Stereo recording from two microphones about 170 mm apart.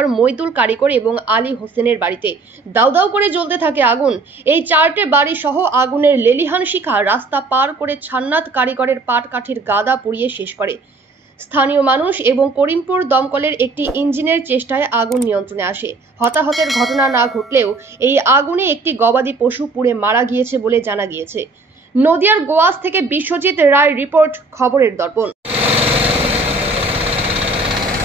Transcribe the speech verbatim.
মইদুল কারিগর এবং আলী হোসেনের বাড়িতে দাউ দাউ করে জ্বলতে থাকে আগুন। এই চারটে বাড়ি সহ আগুনের লেলিহান শিখা রাস্তা পার করে ছান্নাত কারিগরের পাটকাঠির গাদা পুড়িয়ে শেষ করে। স্থানীয় মানুষ এবং করিমপুর দমকলের একটি ইঞ্জিনের চেষ্টায় আগুন নিয়ন্ত্রণে আসে। হতাহতের ঘটনা না ঘটলেও এই আগুনে একটি গবাদি পশু পুড়ে মারা গিয়েছে বলে জানা গিয়েছে। নদিয়ার গোয়াস থেকে বিশ্বজিৎ রায় রিপোর্ট, খবরের দর্পণ।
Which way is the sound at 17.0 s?
15° right (ahead or behind).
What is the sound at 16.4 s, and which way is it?
Speech, centre (ahead or behind).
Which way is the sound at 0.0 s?
5° right (ahead or behind).